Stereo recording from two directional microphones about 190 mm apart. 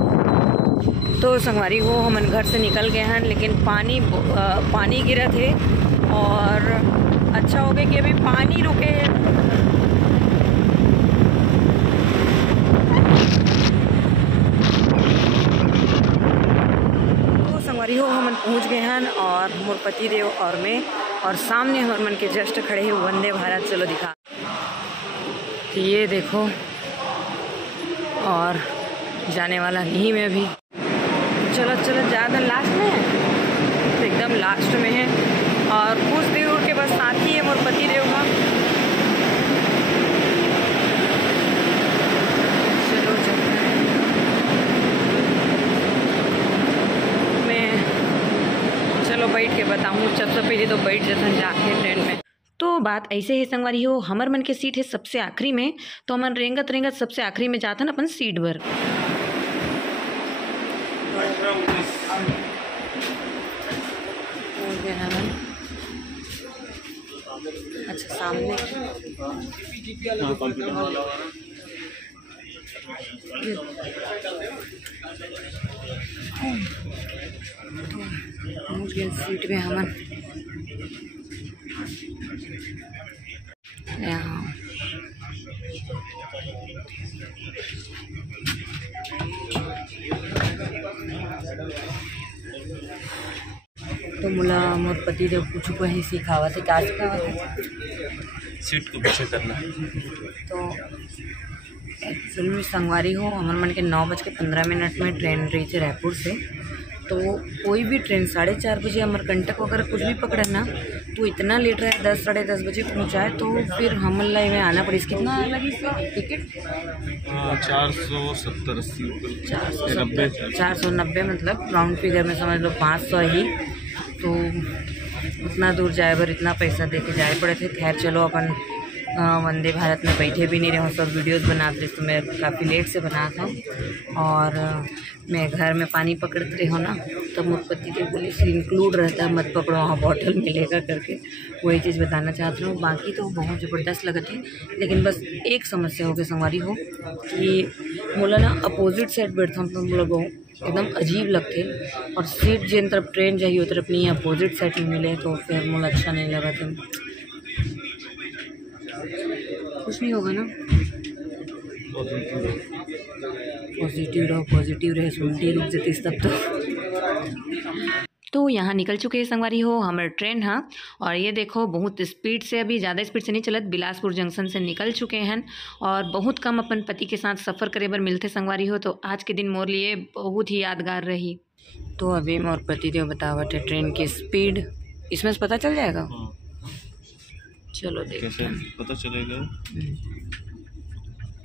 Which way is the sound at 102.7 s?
10° right (ahead or behind).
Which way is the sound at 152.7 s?
Centre (ahead or behind).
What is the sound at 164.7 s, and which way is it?
Speech, 5° right (ahead or behind).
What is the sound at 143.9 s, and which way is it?
A man's voice, centre (ahead or behind).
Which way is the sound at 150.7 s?
Centre (ahead or behind).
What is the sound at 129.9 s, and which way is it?
Speech, 5° right (ahead or behind).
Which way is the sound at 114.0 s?
10° right (ahead or behind).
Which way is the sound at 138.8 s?
15° right (ahead or behind).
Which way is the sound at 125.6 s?
5° right (ahead or behind).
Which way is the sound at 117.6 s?
25° left (ahead or behind).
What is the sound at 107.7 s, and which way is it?
Speech, 10° right (ahead or behind).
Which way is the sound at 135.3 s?
5° right (ahead or behind).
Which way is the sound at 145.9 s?
Centre (ahead or behind).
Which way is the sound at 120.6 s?
5° right (ahead or behind).